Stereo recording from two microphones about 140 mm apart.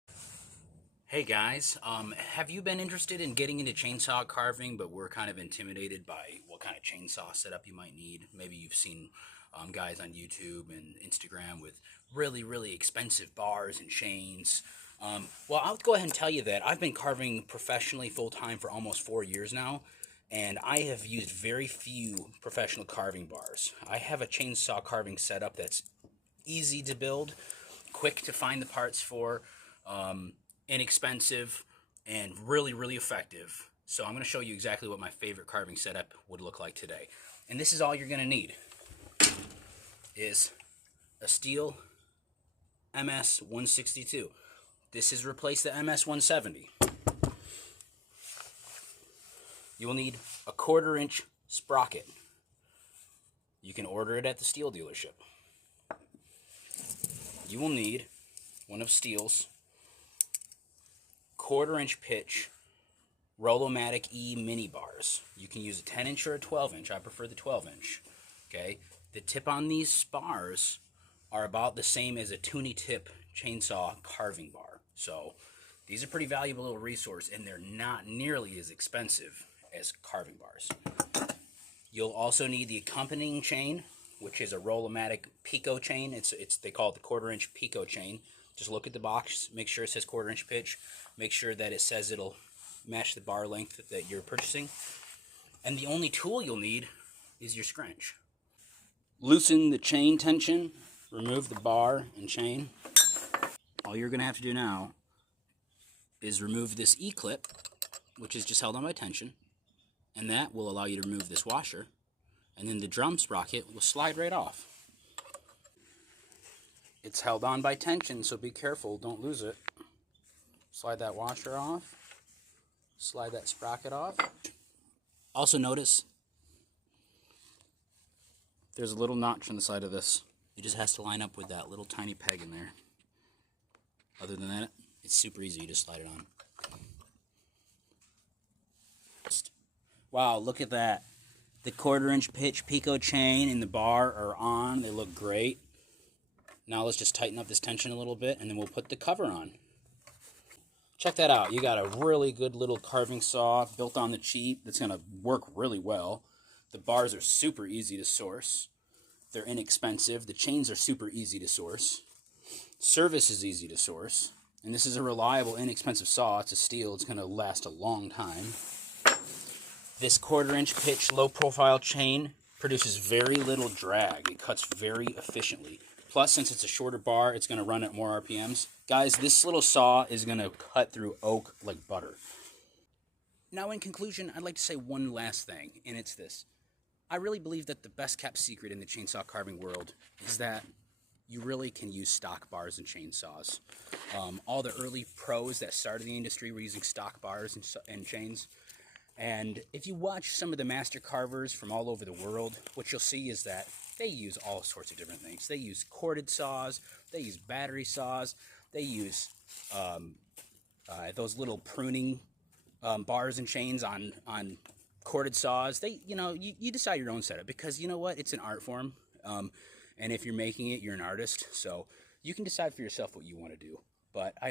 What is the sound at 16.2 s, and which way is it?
Speech, 50° left (ahead or behind).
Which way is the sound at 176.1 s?
30° right (ahead or behind).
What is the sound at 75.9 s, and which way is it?
Speech, 20° right (ahead or behind).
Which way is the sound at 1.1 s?
10° right (ahead or behind).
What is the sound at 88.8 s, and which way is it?
Speech, 55° left (ahead or behind).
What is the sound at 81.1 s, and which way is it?
Dishes, 20° left (ahead or behind).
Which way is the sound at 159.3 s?
25° right (ahead or behind).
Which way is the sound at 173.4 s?
25° right (ahead or behind).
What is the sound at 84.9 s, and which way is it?
Speech, 20° right (ahead or behind).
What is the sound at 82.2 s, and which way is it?
Speech, 20° right (ahead or behind).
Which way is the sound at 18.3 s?
55° left (ahead or behind).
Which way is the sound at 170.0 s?
20° right (ahead or behind).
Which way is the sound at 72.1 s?
25° right (ahead or behind).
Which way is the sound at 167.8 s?
35° right (ahead or behind).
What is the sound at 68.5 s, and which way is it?
Speech, 15° right (ahead or behind).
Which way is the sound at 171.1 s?
5° right (ahead or behind).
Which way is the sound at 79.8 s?
50° left (ahead or behind).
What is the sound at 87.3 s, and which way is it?
Speech, 15° right (ahead or behind).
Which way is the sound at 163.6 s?
20° right (ahead or behind).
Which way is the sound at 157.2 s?
15° right (ahead or behind).